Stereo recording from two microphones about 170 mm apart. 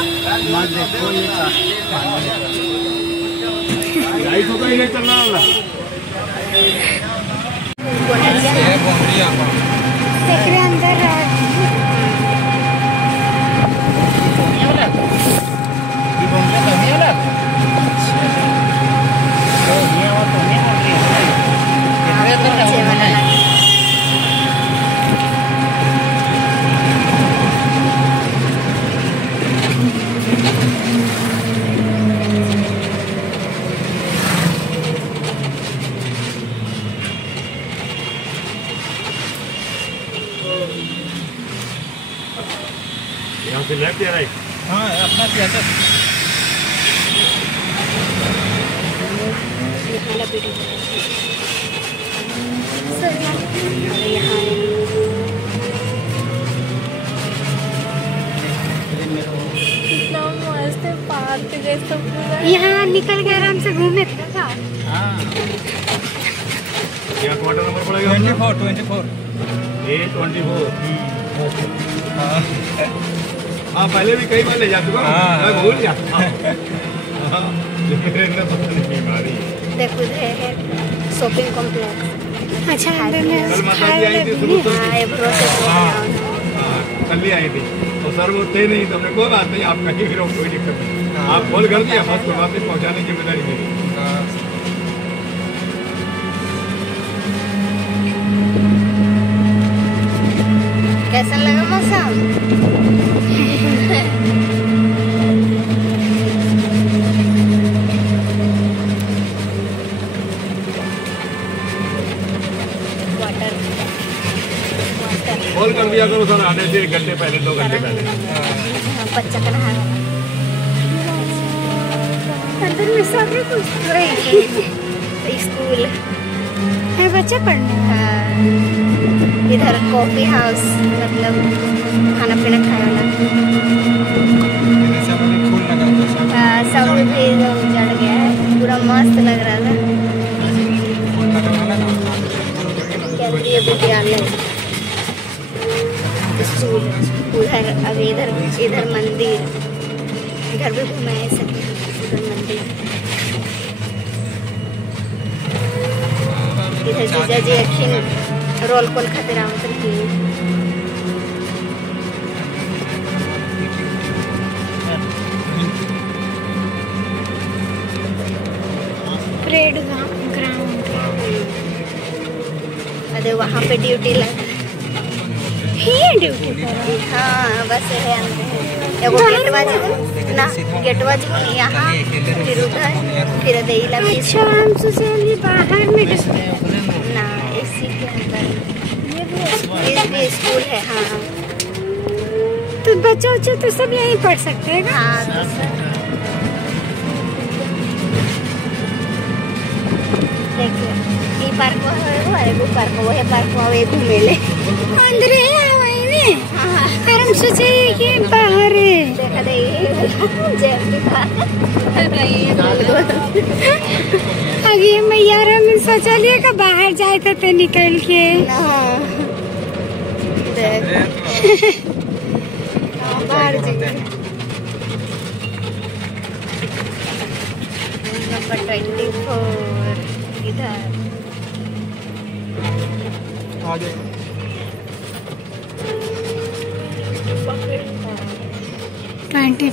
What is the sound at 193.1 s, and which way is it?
Speech, 15° right (ahead or behind).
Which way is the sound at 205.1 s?
65° left (ahead or behind).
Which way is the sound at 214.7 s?
50° left (ahead or behind).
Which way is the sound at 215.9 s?
45° left (ahead or behind).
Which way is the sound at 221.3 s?
55° left (ahead or behind).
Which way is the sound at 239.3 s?
65° left (ahead or behind).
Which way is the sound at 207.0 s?
50° left (ahead or behind).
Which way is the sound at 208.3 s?
30° left (ahead or behind).